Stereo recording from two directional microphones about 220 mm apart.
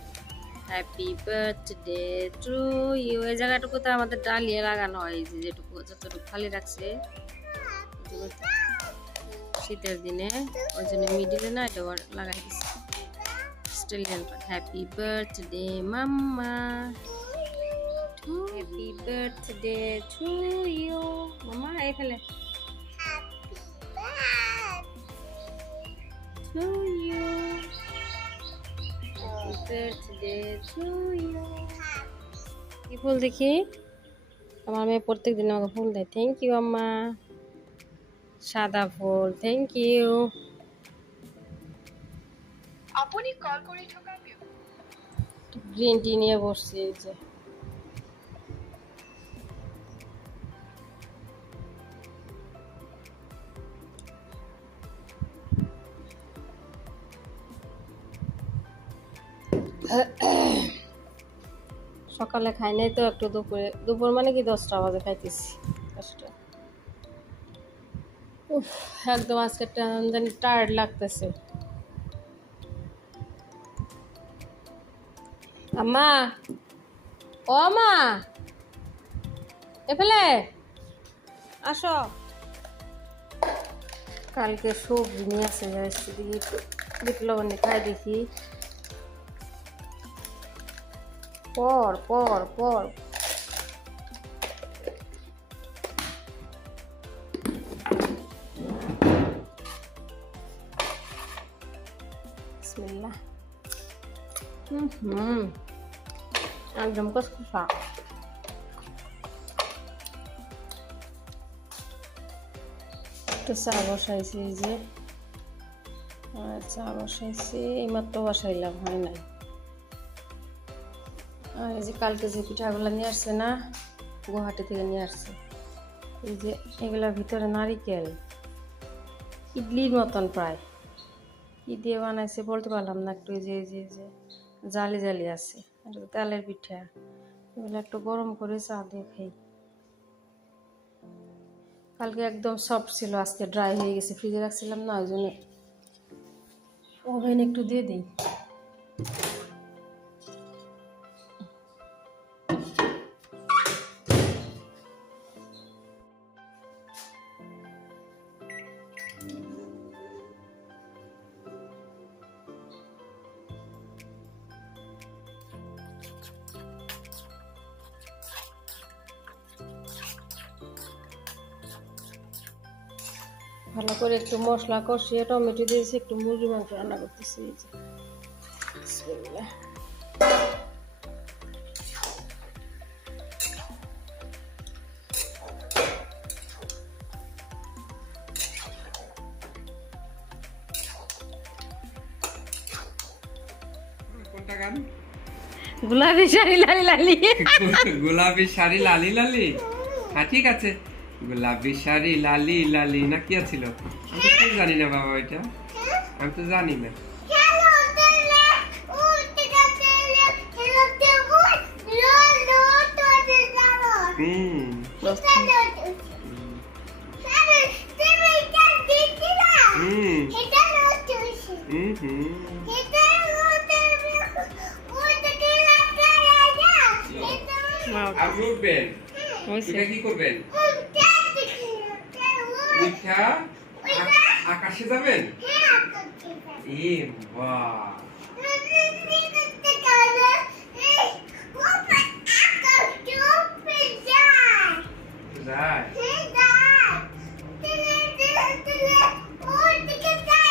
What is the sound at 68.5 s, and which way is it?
Speech, 10° right (ahead or behind).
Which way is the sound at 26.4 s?
Centre (ahead or behind).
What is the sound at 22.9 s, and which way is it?
Babbling, centre (ahead or behind).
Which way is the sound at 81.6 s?
10° right (ahead or behind).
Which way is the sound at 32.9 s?
Centre (ahead or behind).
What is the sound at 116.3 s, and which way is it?
A woman's voice, 5° right (ahead or behind).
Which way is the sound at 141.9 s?
5° right (ahead or behind).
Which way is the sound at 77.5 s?
5° left (ahead or behind).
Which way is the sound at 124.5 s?
10° right (ahead or behind).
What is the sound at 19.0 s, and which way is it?
Speech, 20° right (ahead or behind).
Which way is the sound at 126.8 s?
10° right (ahead or behind).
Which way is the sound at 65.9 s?
10° right (ahead or behind).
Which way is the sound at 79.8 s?
Centre (ahead or behind).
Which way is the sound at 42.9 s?
15° left (ahead or behind).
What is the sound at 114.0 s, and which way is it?
A woman's voice, 15° right (ahead or behind).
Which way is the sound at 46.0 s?
5° right (ahead or behind).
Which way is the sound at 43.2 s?
Centre (ahead or behind).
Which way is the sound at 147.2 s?
35° right (ahead or behind).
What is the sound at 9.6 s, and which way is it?
Music, centre (ahead or behind).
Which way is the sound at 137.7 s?
10° right (ahead or behind).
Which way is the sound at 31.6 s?
Centre (ahead or behind).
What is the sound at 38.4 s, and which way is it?
Speech, centre (ahead or behind).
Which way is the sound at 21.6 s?
25° right (ahead or behind).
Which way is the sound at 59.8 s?
15° right (ahead or behind).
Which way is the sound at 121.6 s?
15° right (ahead or behind).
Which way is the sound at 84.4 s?
15° right (ahead or behind).